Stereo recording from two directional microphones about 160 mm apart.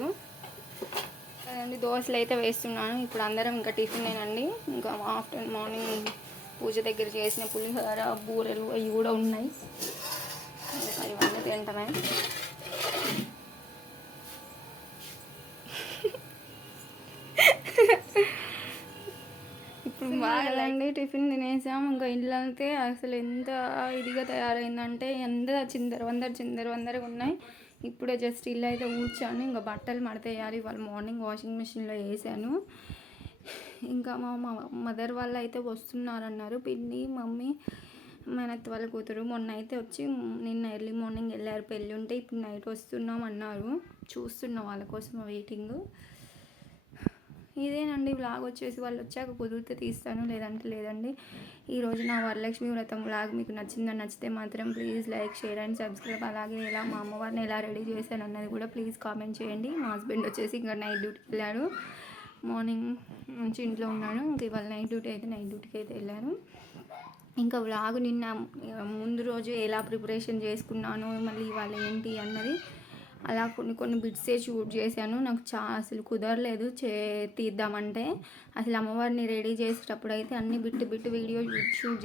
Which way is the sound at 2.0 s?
5° left (ahead or behind).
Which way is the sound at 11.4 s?
20° left (ahead or behind).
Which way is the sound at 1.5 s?
20° left (ahead or behind).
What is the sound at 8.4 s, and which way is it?
Speech, 40° left (ahead or behind).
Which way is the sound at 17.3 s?
Centre (ahead or behind).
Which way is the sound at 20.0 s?
Centre (ahead or behind).